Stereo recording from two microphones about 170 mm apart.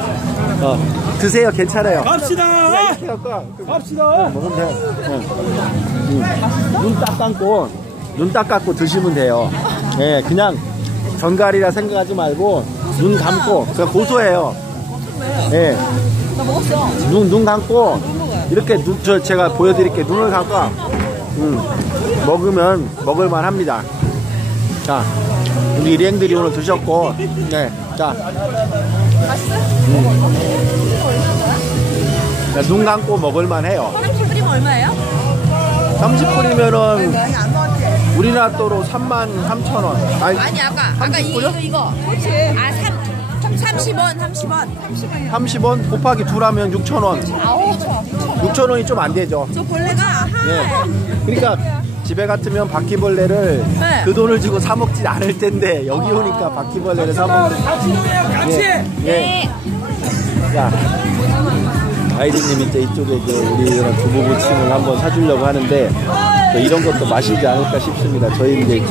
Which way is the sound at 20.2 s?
15° left (ahead or behind).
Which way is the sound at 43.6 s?
70° right (ahead or behind).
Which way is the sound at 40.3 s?
80° right.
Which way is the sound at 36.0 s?
5° right (ahead or behind).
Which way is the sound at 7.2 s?
45° left (ahead or behind).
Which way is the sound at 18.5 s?
10° left (ahead or behind).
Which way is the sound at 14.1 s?
10° left (ahead or behind).